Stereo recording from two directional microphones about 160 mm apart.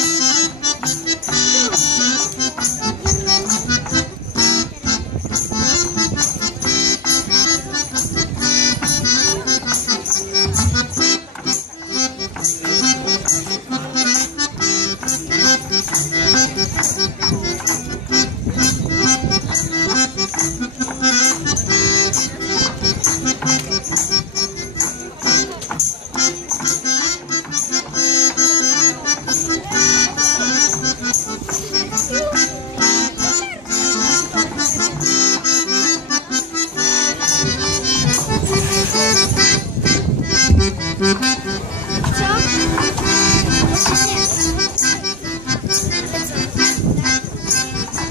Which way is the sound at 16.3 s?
15° left (ahead or behind).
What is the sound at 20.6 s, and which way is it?
Music, 40° left (ahead or behind).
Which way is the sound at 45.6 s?
15° left (ahead or behind).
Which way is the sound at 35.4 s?
15° left (ahead or behind).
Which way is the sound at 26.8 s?
15° left (ahead or behind).